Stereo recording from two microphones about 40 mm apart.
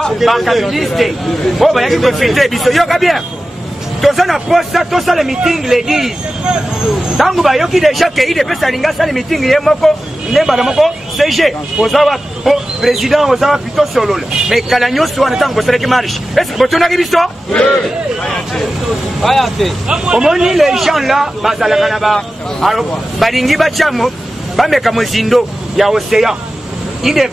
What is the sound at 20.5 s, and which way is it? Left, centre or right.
Speech, centre.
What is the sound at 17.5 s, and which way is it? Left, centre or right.
Speech, left.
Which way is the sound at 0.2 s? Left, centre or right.
Centre.